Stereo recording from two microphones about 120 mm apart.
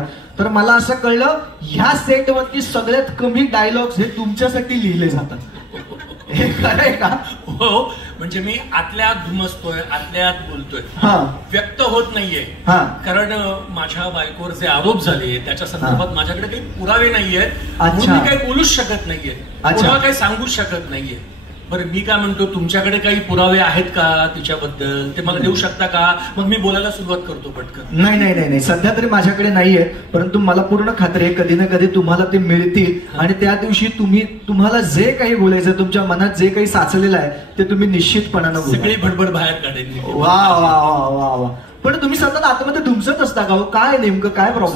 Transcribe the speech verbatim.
तर मला असं कळलं ह्या सेट वरती सगळ्यात कमी डायलॉग्स हे तुमच्यासाठी लिहिले जातात. हे खरंय का? हो, म्हणजे मी आतल्या धुमसतोय, आतल्यात बोलतोय, व्यक्त होत नाहीये. कारण माझ्या बायकोवर जे आरोप झाले त्याच्या संदर्भात माझ्याकडे काही पुरावे नाहीयेत, मी काही बोलूच शकत नाहीये, पुन्हा काही सांगूच शकत नाहीये. बरं, मी काय म्हणतो, तुमच्याकडे काही पुरावे आहेत का तिच्याबद्दल, ते मला देऊ शकता का? मग मी बोलायला सुरुवात करतो पटकन. नाही नाही नाही सध्या तरी माझ्याकडे नाहीये, परंतु मला पूर्ण खात्री आहे कधी ना कधी तुम्हाला ते मिळतील आणि त्या दिवशी तुम्ही तुम्हाला जे काही बोलायचं, तुमच्या मनात जे काही साचलेलं आहे ते तुम्ही निश्चितपणानं सगळी भडभड बाहेर काढेल. वा वा वा वा वा. पण तुम्ही सतत आतमध्ये धुमसत असता का? काय नेमकं काय प्रॉब्लेम?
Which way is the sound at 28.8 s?
45° right (ahead or behind).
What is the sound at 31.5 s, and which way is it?
Speech, 45° right (ahead or behind).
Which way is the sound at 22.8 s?
40° right (ahead or behind).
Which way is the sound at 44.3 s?
50° right (ahead or behind).